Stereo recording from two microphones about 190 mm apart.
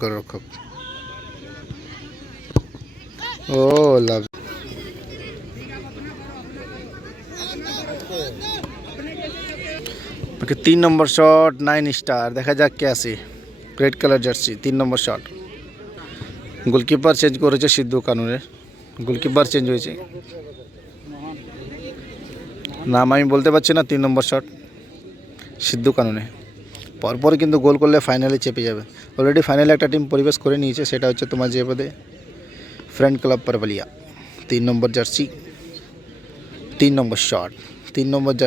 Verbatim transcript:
রক্ষক ও লাভ ওকে তিন নম্বর shot nine star দেখা যাক কে আছে রেড কালার জার্সি তিন নম্বর শট গোলকিপার চেঞ্জ করেছে সিদ্ধু কানুনের গোলকিপার চেঞ্জ হয়েছে নাম আমি বলতে পারছি না তিন নম্বর শট সিদ্ধু কানুনে পরপর কিন্তু গোল করলে ফাইনালে চেপে যাবে অলরেডি ফাইনালে একটা টিম পরিবেশ করে নিয়েছে সেটা হচ্ছে তোমার যে পদে ফ্রেন্ড ক্লাব পারবালিয়া তিন নম্বর জার্সি তিন নম্বর শট তিন নম্বর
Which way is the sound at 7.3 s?
60° left (ahead or behind).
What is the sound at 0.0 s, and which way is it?
Speech, 10° left (ahead or behind).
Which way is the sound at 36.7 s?
15° left (ahead or behind).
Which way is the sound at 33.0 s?
15° left (ahead or behind).